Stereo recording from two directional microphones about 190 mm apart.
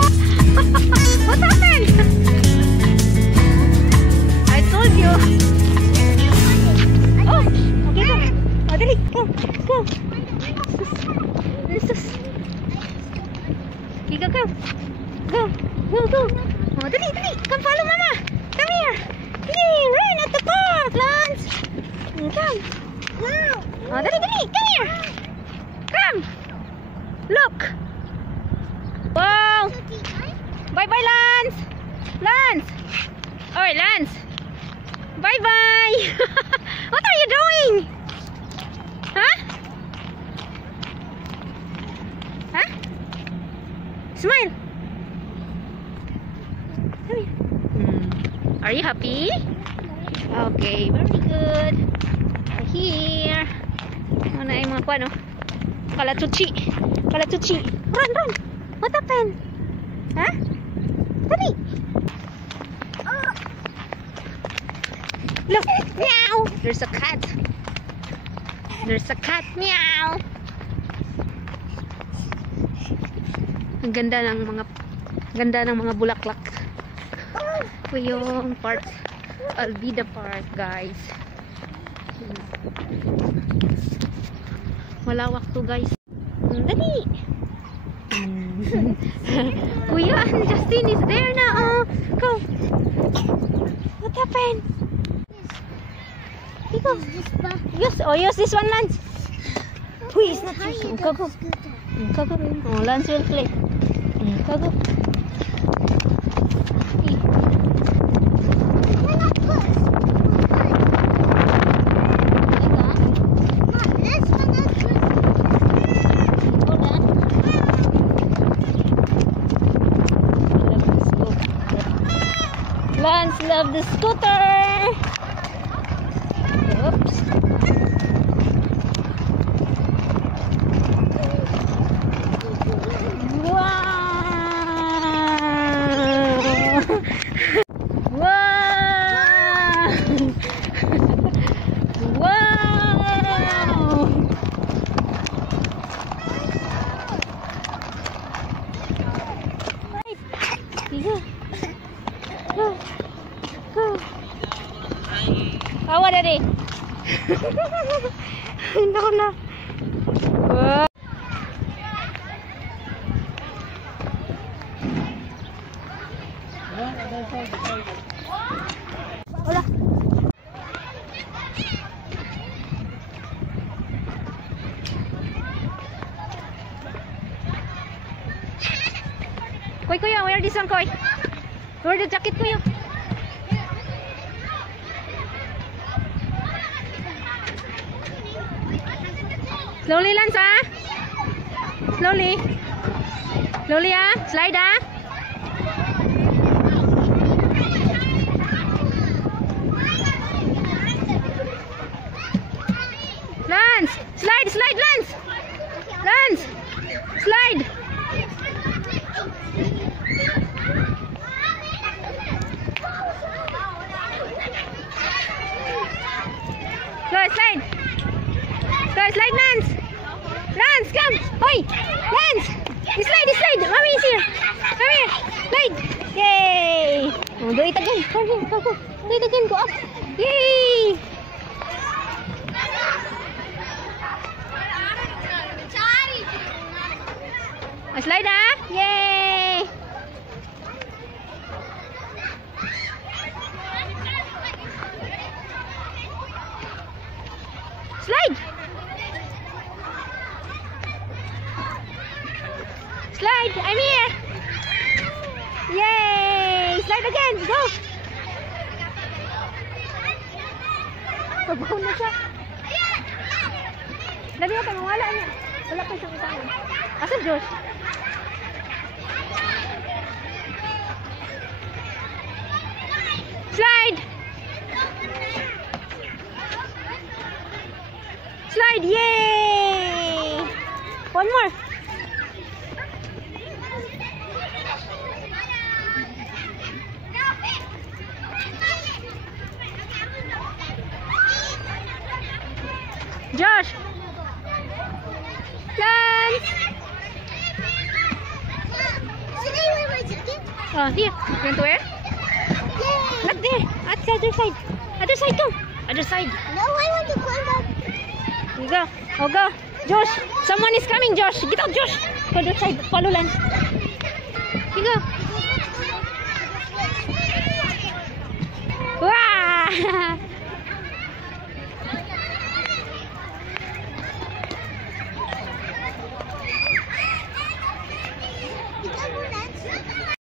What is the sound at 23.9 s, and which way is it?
Speech, 10° left (ahead or behind).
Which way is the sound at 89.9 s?
10° left (ahead or behind).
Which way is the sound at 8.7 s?
35° left (ahead or behind).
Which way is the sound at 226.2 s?
5° left (ahead or behind).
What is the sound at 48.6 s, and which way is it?
Speech, 5° left (ahead or behind).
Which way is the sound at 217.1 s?
10° left (ahead or behind).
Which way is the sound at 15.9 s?
25° left (ahead or behind).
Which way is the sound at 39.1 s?
5° left (ahead or behind).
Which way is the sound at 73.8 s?
15° left (ahead or behind).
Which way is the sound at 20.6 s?
5° right (ahead or behind).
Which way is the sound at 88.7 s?
35° left (ahead or behind).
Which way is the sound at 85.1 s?
Centre (ahead or behind).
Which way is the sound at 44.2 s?
10° left (ahead or behind).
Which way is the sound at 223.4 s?
10° left (ahead or behind).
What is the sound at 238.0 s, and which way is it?
Speech, 5° left (ahead or behind).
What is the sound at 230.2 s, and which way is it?
A child's voice, centre (ahead or behind).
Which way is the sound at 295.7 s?
5° left (ahead or behind).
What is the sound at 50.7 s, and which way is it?
Speech, 10° left (ahead or behind).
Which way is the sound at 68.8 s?
10° left (ahead or behind).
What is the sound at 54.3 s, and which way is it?
Speech, 5° left (ahead or behind).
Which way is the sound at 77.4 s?
Centre (ahead or behind).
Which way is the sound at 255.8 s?
5° right (ahead or behind).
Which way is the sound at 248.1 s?
5° left (ahead or behind).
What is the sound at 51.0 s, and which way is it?
Speech, 5° right (ahead or behind).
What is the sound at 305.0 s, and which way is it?
Speech, 35° left (ahead or behind).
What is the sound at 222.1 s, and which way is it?
Speech, 5° right (ahead or behind).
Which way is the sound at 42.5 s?
15° left (ahead or behind).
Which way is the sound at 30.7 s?
5° right (ahead or behind).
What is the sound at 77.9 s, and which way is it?
A woman's voice, 10° left (ahead or behind).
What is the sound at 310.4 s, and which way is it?
A woman's voice, 30° left (ahead or behind).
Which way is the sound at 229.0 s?
20° right (ahead or behind).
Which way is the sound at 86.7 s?
Centre (ahead or behind).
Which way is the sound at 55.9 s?
5° left (ahead or behind).